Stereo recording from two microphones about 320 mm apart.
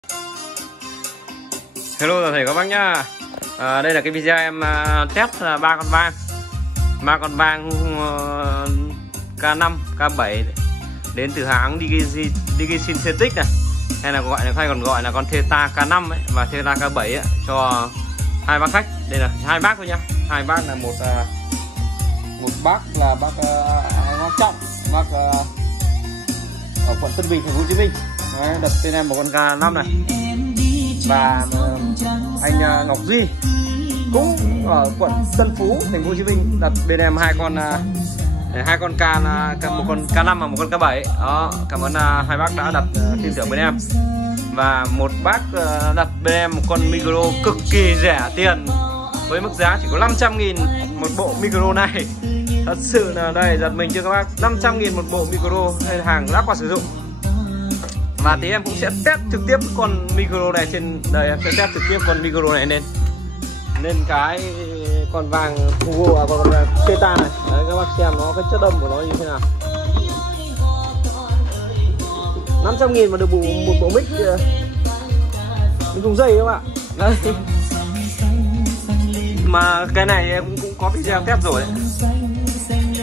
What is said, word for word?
Hello toàn thể các bác nhá. À, đây là cái video em uh, test là ba con vang, ba con vang uh, K năm, K bảy đến từ hãng Digital Synthetic này, hay là gọi là hay còn gọi là con Theta K năm ấy và Theta K bảy ấy, cho hai bác khách. Đây là hai bác thôi nhá. Hai bác là một uh, một bác là bác uh, Trọng, bác uh, ở quận Tân Bình, thành phố Hồ Chí Minh. Đấy, đặt tên em một con K năm này. Và anh Ngọc Duy cũng ở quận Tân Phú, thành phố Hồ Chí Minh, đặt bên em hai con hai con K, một con K năm và một con K bảy. Đó, cảm ơn hai bác đã đặt tin tưởng bên em. Và một bác đặt bên em một con micro cực kỳ rẻ tiền, với mức giá chỉ có năm trăm nghìn một bộ micro này. Thật sự là đây, giật mình chưa các bác, năm trăm nghìn một bộ micro, hay hàng lắp qua sử dụng. Và tí em cũng sẽ test trực tiếp con micro này trên đây, em sẽ test trực tiếp con micro này lên lên cái con vàng Hugo, à, con Theta này. Đấy, các bác xem nó cái chất âm của nó như thế nào. năm trăm nghìn mà được bộ, một bộ mic mình cùng dây các bạn. Đấy. Mà cái này em cũng, cũng có video test rồi đấy.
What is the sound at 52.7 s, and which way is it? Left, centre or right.
Speech, centre.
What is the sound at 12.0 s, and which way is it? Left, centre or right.
Speech, left.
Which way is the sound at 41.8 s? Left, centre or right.
Centre.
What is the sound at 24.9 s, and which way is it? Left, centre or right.
Speech, centre.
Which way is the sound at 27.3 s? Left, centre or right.
Centre.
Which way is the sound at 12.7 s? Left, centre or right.
Centre.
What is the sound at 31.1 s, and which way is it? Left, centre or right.
Speech, centre.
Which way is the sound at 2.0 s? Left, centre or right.
Centre.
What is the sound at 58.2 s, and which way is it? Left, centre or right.
Speech, centre.